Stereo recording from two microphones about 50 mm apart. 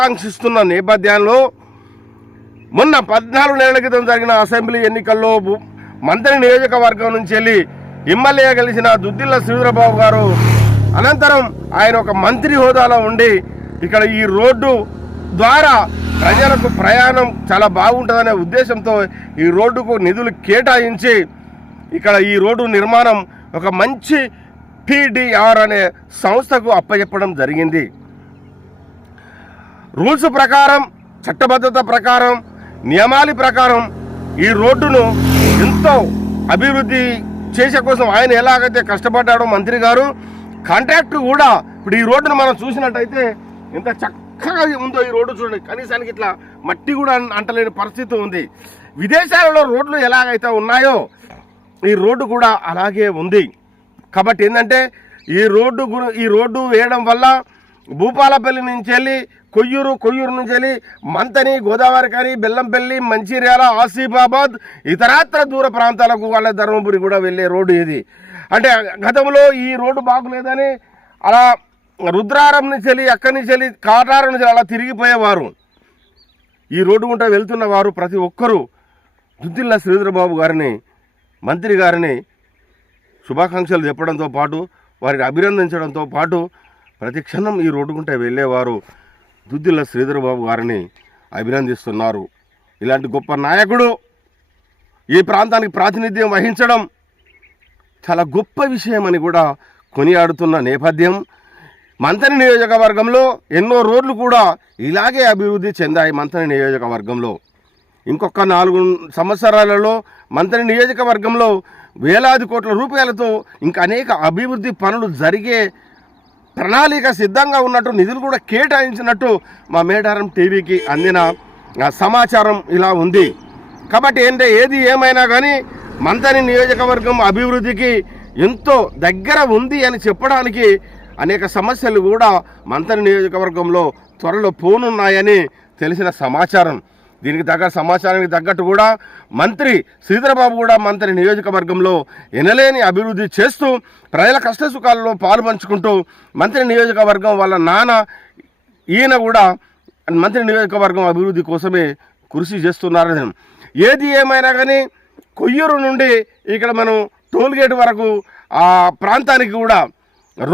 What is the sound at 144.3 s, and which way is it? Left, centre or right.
A man's voice, right.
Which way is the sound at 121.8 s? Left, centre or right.
Right.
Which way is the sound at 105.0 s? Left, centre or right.
Right.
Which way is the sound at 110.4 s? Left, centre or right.
Right.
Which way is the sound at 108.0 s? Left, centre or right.
Right.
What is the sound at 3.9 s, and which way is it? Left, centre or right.
A man's voice, right.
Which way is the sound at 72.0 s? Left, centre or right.
Centre.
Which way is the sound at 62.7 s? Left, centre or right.
Right.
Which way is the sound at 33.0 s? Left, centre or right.
Centre.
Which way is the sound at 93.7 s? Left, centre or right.
Right.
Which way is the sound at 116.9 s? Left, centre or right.
Right.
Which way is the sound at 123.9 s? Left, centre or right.
Right.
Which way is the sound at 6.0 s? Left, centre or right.
Right.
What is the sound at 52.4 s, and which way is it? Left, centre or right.
Speech, right.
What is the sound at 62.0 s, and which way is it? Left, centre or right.
A man's voice, right.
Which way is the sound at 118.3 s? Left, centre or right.
Right.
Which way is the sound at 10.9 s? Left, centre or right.
Right.